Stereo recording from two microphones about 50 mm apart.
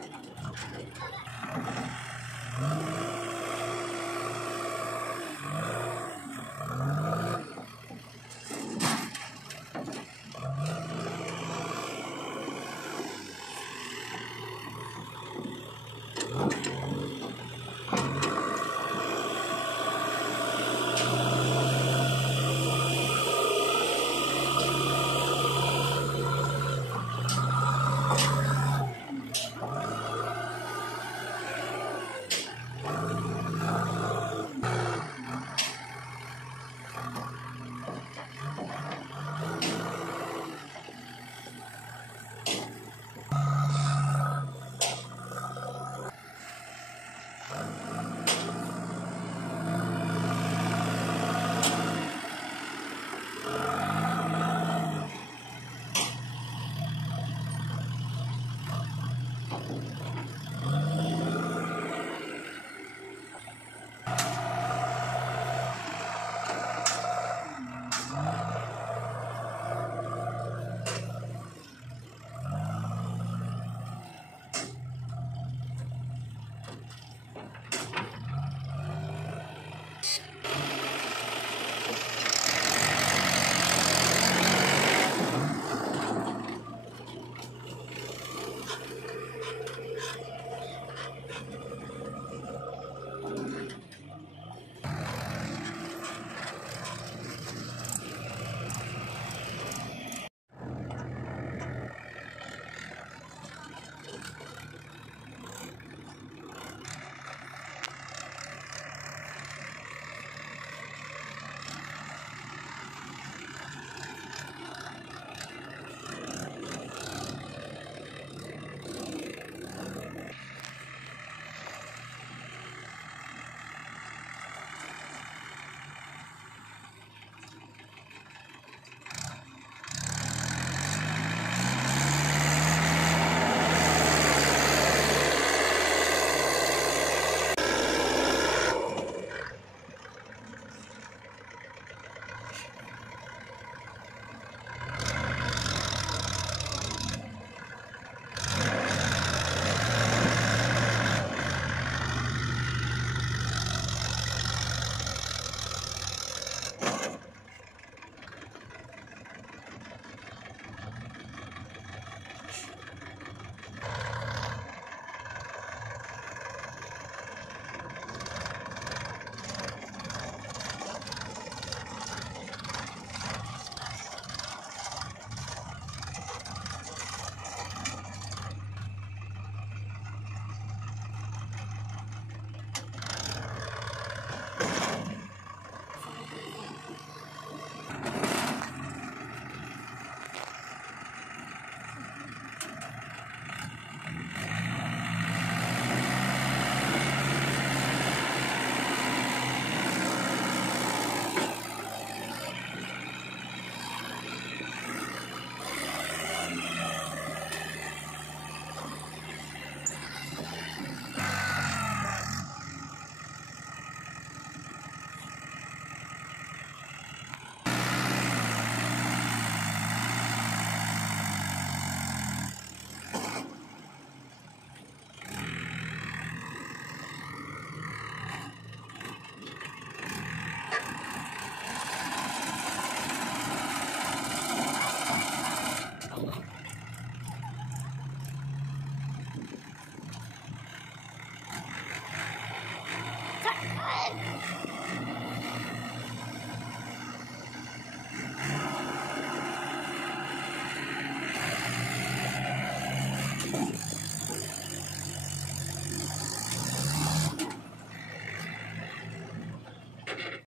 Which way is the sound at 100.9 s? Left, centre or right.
Centre.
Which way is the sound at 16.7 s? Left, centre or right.
Left.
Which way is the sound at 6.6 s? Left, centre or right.
Left.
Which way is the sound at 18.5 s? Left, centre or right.
Left.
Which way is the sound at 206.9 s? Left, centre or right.
Right.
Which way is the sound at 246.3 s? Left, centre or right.
Right.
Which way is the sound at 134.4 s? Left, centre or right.
Right.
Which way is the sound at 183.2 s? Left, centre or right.
Right.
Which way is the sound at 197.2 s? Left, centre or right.
Right.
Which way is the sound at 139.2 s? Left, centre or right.
Centre.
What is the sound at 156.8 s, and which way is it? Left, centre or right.
Wood, centre.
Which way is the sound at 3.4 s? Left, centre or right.
Centre.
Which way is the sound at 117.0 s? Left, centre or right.
Centre.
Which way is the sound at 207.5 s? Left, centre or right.
Centre.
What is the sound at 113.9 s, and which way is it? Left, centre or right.
Vehicle, centre.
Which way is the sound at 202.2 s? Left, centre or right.
Centre.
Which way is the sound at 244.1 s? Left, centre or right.
Right.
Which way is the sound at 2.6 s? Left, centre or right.
Centre.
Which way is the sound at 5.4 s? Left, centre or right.
Left.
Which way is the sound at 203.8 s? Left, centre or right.
Centre.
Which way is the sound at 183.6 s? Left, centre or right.
Right.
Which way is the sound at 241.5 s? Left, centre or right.
Right.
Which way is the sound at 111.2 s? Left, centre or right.
Centre.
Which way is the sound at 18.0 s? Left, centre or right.
Left.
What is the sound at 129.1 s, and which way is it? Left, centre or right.
Vehicle, centre.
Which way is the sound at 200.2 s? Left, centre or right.
Right.